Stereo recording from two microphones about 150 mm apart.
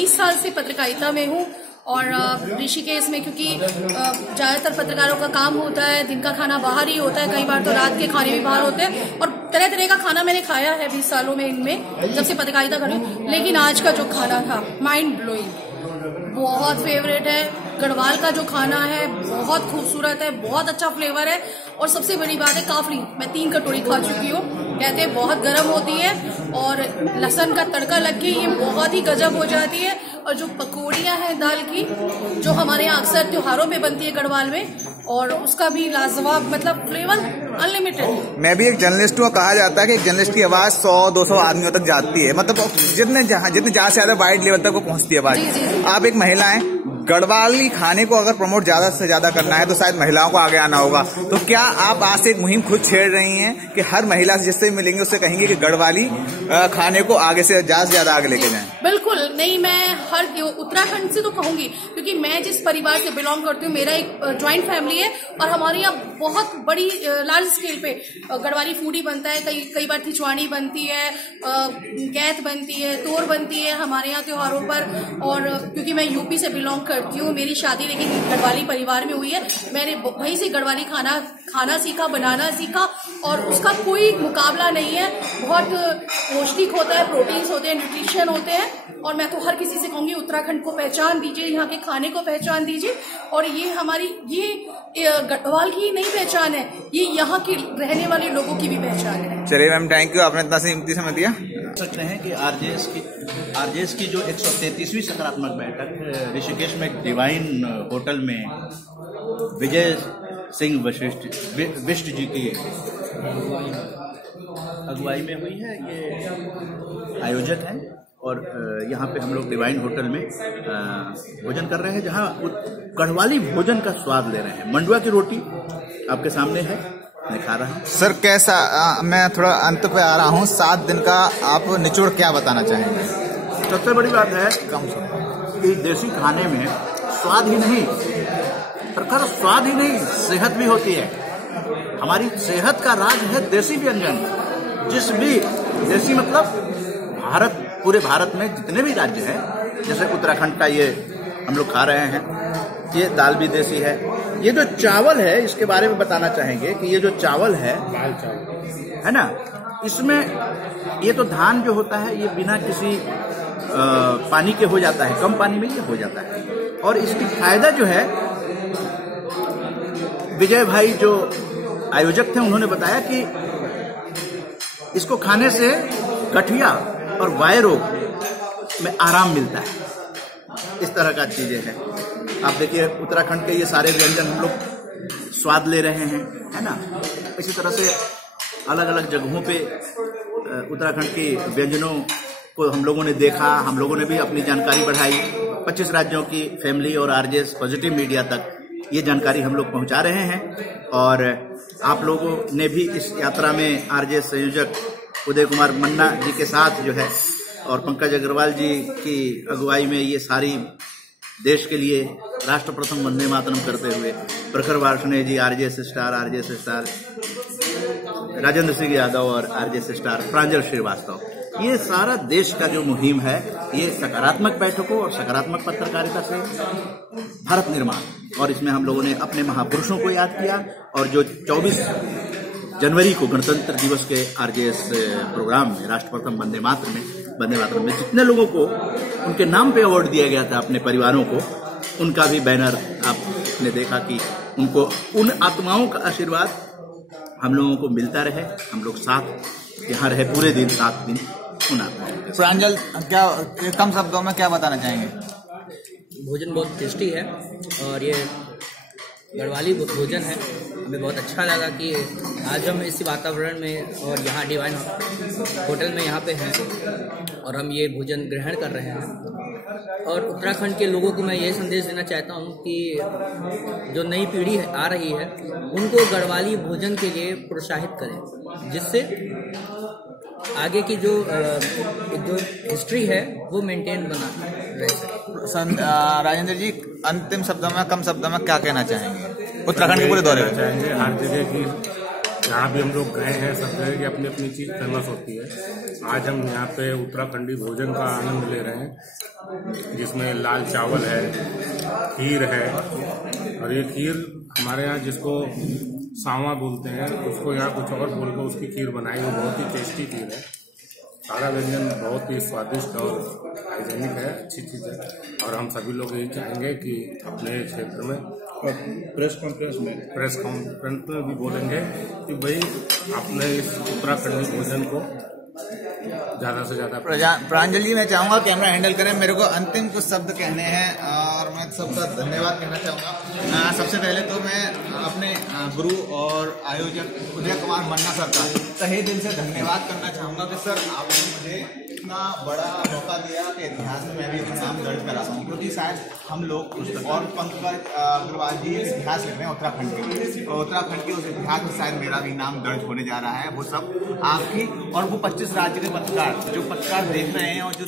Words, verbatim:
बीस साल से पत्रकारिता में हूँ और ऋषिकेश में, क्योंकि ज़्यादातर पत्रकारों का काम होता है, दिन का खाना बाहर ही होता है, कई बार तो रात के खाने भी बाहर होते हैं और तरह तरह का खाना मैंने खाया है बीस सालों में इनमें, जब से पत्रकारिता कर रही हूँ। लेकिन आज का जो खाना था माइंड ब्लोइंग, बहुत फेवरेट है। गढ़वाल का जो खाना है बहुत खूबसूरत है, बहुत अच्छा फ्लेवर है और सबसे बड़ी बात है काफली, मैं तीन कटोरी खा चुकी हूँ। कहते हैं बहुत गर्म होती है और लहसुन का तड़का लग के ये बहुत ही गजब हो जाती है। और जो पकौड़ियाँ हैं दाल की, जो हमारे यहाँ अक्सर त्योहारों में बनती है गढ़वाल में, और उसका भी लाजवाब, मतलब फ्लेवर अनलिमिटेड। मैं भी एक जर्नलिस्ट हूँ, कहा जाता है कि एक जर्नलिस्ट की आवाज सौ दो सौ आदमियों तक जाती है, मतलब जितने जहाँ जितने जहाँ से ज्यादा वाइड लेवल तक वो पहुँचती है आवाज। आप एक महिला हैं, गढ़वाली खाने को अगर प्रमोट ज्यादा से ज्यादा करना है तो शायद महिलाओं को आगे आना होगा। तो क्या आप आज से एक मुहिम खुद छेड़ रही हैं कि हर महिला से जिससे मिलेंगे उससे कहेंगे कि गढ़वाली खाने को आगे से ज्यादा से ज्यादा आगे लेके जाएं? बिल्कुल नहीं, मैं हर उत्तराखंड से तो कहूंगी, क्योंकि मैं जिस परिवार से बिलोंग करती हूँ, मेरा एक ज्वाइंट फैमिली है और हमारे यहाँ बहुत बड़ी लार्ज स्केल पे गढ़वाली फूड ही बनता है। कई कई बार खिचवाड़ी बनती है, गैत बनती है, तोर बनती है हमारे यहाँ त्योहारों पर। और क्योंकि मैं यूपी से बिलोंग करती हूँ, मेरी शादी लेकिन गढ़वाली परिवार में हुई है, मैंने वहीं से गढ़वाली खाना खाना सीखा, बनाना सीखा और उसका कोई मुकाबला नहीं है। बहुत पौष्टिक होता है, प्रोटीन्स होते हैं, न्यूट्रिशन होते हैं। और मैं तो हर किसी से कहूंगी उत्तराखंड को पहचान दीजिए, यहाँ के खाने को पहचान दीजिए। और ये हमारी ये गढ़वाल की नहीं पहचान है, ये यहाँ के रहने वाले लोगों की भी पहचान है। चलिए मैम, थैंक यू, आपने इतना कीमती समय दिया। सकते हैं कि आरजेएस की आरजेएस की जो एक सौ तैंतीसवीं सकारात्मक बैठक ऋषिकेश में डिवाइन होटल में विजय सिंह वशिष्ठ विष्ट जी की अगुवाई में हुई है। ये आयोजक हैं और यहाँ पे हम लोग डिवाइन होटल में भोजन कर रहे हैं, जहाँ गढ़वाली भोजन का स्वाद ले रहे हैं। मंडुआ की रोटी आपके सामने है, मैं खा रहा हूँ। सर कैसा, आ, मैं थोड़ा अंत पे आ रहा हूँ, सात दिन का आप निचोड़ क्या बताना चाहेंगे? सबसे बड़ी बात है कम कि देसी खाने में स्वाद ही नहीं, प्रखर स्वाद ही नहीं, सेहत भी होती है। हमारी सेहत का राज है देसी व्यंजन। जिस भी देसी मतलब भारत, पूरे भारत में जितने भी राज्य हैं, जैसे उत्तराखंड का ये हम लोग खा रहे हैं, ये दाल भी देसी है। ये जो चावल है इसके बारे में बताना चाहेंगे कि ये जो चावल है दाल चावल है ना, इसमें ये तो धान जो होता है ये बिना किसी आ, पानी के हो जाता है, कम पानी में ये हो जाता है। और इसकी फायदा जो है, विजय भाई जो आयोजक थे उन्होंने बताया कि इसको खाने से गठिया और वायु रोग में आराम मिलता है। इस तरह का चीजें हैं। आप देखिए उत्तराखंड के ये सारे व्यंजन हम लोग स्वाद ले रहे हैं, है ना। इसी तरह से अलग अलग जगहों पे उत्तराखंड के व्यंजनों को हम लोगों ने देखा, हम लोगों ने भी अपनी जानकारी बढ़ाई। पच्चीस राज्यों की फैमिली और आरजेएस पॉजिटिव मीडिया तक ये जानकारी हम लोग पहुंचा रहे हैं और आप लोगों ने भी इस यात्रा में आरजेएस संयोजक उदय कुमार मन्ना जी के साथ जो है और पंकज अग्रवाल जी की अगुवाई में ये सारी देश के लिए राष्ट्र प्रथम वंदे मातरम करते हुए प्रखर वार्ष्णेय जी, RJS star, RJS star Rajendra Singh Yadav और आरजेएस स्टार प्रांजल श्रीवास्तव, ये सारा देश का जो मुहिम है ये सकारात्मक बैठकों और सकारात्मक पत्रकारिता से भारत निर्माण, और इसमें हम लोगों ने अपने महापुरुषों को याद किया और जो चौबीस जनवरी को गणतंत्र दिवस के आरजेएस प्रोग्राम में राष्ट्र प्रथम वंदे मातरम में वंदे मातरम में जितने लोगों को उनके नाम पे अवार्ड दिया गया था अपने परिवारों को, उनका भी बैनर आपने देखा कि उनको उन आत्माओं का आशीर्वाद हम लोगों को मिलता रहे। हम लोग साथ यहाँ रहे पूरे दिन, सात दिन उन आत्माओं। प्रांजल, क्या कम शब्दों में क्या बताना चाहेंगे? भोजन बहुत टेस्टी है और ये गढ़वाली भोजन है। हमें बहुत अच्छा लगा कि आज हम इसी वातावरण में और यहाँ डिवाइन होटल में यहाँ पे हैं और हम ये भोजन ग्रहण कर रहे हैं। और उत्तराखंड के लोगों को मैं ये संदेश देना चाहता हूँ कि जो नई पीढ़ी आ रही है उनको गढ़वाली भोजन के लिए प्रोत्साहित करें, जिससे आगे की जो जो हिस्ट्री है वो मेंटेन बना रहे। राजेंद्र जी, अंतिम शब्दों में, कम शब्दों में क्या कहना चाहेंगे उत्तराखंड के पूरे दौरे में? चाहेंगे हर जगह की, जहाँ भी हम लोग गए हैं सब जगह की अपनी अपनी चीज़ फेमस होती है। आज हम यहाँ पे उत्तराखंडी भोजन का आनंद ले रहे हैं, जिसमें लाल चावल है, खीर है, और ये खीर हमारे यहाँ जिसको सांवा बोलते हैं उसको यहाँ कुछ और बोलकर उसकी खीर बनाई, वो बहुत ही टेस्टी खीर है। सारा व्यंजन बहुत ही स्वादिष्ट और हाइजेनिक है, अच्छी चीज़ है और हम सभी लोग यही चाहेंगे कि अपने क्षेत्र में और प्रेस कॉन्फ्रेंस में प्रेस कॉन्फ्रेंस में भी बोलेंगे कि भाई अपने इस उत्तराखंडी भोजन को ज़्यादा से ज़्यादा। प्रांजल जी, मैं चाहूँगा कैमरा हैंडल करें, मेरे को अंतिम कुछ शब्द कहने हैं और मैं सबका धन्यवाद कहना चाहूँगा। सबसे पहले तो मैं अपने गुरु और आयोजक उदय कुमार मन्ना सर का तहे दिल से धन्यवाद करना चाहूँगा कि सर आपने मुझे इतना बड़ा मौका दिया कि इतिहास में मैं भी अपना नाम दर्ज करा सकूँ, क्योंकि शायद हम लोग और पंकज अग्रवाल जी इतिहास लिख रहे हैं उत्तराखंड के लिए, तो उत्तराखंड के उस इतिहास में शायद मेरा भी नाम दर्ज होने जा रहा है। वो सब आपकी और वो पच्चीस राज्य के पत्रकार जो पत्रकार देख रहे हैं और जो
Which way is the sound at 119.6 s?
10° right (ahead or behind).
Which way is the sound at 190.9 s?
15° right (ahead or behind).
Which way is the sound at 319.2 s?
80° right.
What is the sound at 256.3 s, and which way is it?
Speech, centre (ahead or behind).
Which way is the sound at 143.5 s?
10° right (ahead or behind).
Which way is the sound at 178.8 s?
5° right (ahead or behind).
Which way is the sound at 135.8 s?
10° right (ahead or behind).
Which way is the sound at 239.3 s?
10° right (ahead or behind).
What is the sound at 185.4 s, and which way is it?
A man's voice, 10° right (ahead or behind).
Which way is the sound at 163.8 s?
10° right (ahead or behind).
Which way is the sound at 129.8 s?
30° right (ahead or behind).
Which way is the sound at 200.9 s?
Centre (ahead or behind).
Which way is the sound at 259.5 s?
Centre (ahead or behind).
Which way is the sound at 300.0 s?
25° left (ahead or behind).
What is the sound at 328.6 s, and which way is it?
A man's voice, 65° right (ahead or behind).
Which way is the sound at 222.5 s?
15° right (ahead or behind).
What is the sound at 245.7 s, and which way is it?
A man's voice, 5° right (ahead or behind).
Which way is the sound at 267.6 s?
Centre (ahead or behind).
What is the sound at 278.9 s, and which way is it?
Speech, centre (ahead or behind).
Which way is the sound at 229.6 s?
15° right (ahead or behind).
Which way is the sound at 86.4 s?
10° right (ahead or behind).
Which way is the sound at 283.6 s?
5° left (ahead or behind).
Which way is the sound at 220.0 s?
10° right (ahead or behind).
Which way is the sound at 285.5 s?
10° right (ahead or behind).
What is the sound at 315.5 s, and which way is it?
Speech, 20° left (ahead or behind).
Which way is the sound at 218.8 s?
10° right (ahead or behind).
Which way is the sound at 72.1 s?
5° right (ahead or behind).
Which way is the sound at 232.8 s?
10° right (ahead or behind).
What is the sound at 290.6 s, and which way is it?
A man's voice, 15° left (ahead or behind).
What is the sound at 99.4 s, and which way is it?
Speech, 15° right (ahead or behind).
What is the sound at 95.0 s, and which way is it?
A woman's voice, 5° right (ahead or behind).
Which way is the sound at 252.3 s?
35° right (ahead or behind).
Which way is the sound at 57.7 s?
25° right (ahead or behind).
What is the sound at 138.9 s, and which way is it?
A man's voice, 15° right (ahead or behind).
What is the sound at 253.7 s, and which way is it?
A man's voice, 10° right (ahead or behind).